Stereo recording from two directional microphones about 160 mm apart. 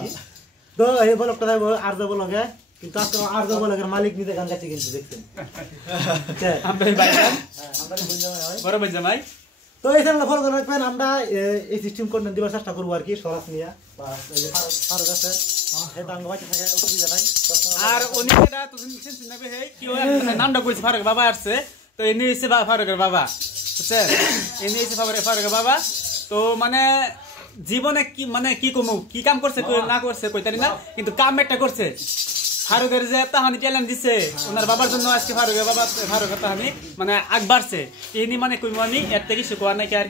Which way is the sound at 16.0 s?
10° left (ahead or behind).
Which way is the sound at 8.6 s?
20° left (ahead or behind).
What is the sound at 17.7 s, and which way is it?
Speech, 20° left (ahead or behind).